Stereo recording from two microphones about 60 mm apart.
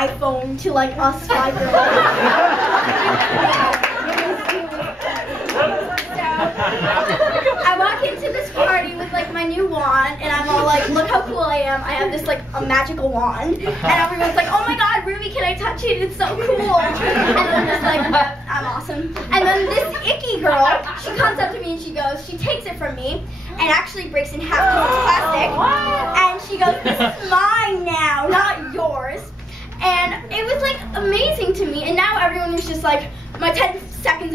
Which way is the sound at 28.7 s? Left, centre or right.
Centre.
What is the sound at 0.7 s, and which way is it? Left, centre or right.
A woman's voice, centre.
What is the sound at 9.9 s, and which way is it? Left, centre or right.
A woman's voice, centre.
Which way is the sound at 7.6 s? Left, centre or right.
Centre.